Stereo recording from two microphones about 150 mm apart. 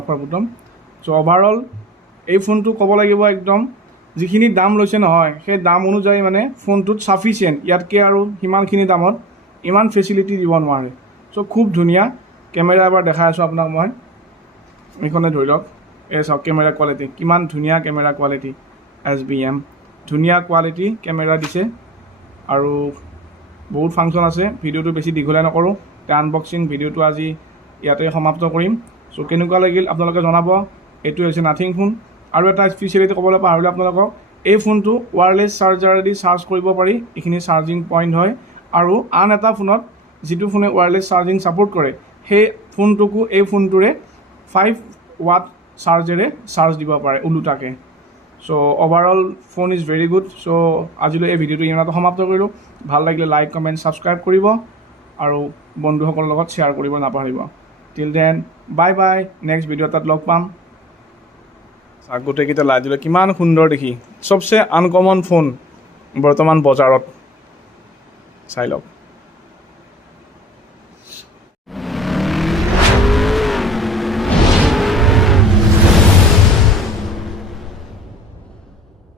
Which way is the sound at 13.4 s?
65° right (ahead or behind).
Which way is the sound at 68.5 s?
10° left (ahead or behind).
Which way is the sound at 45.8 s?
50° right (ahead or behind).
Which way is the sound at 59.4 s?
55° right (ahead or behind).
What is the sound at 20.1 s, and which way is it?
A man's voice, 50° right (ahead or behind).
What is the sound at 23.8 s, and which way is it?
A man's voice, 50° right (ahead or behind).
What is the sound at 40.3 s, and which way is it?
Speech, 55° right (ahead or behind).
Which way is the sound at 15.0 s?
50° right (ahead or behind).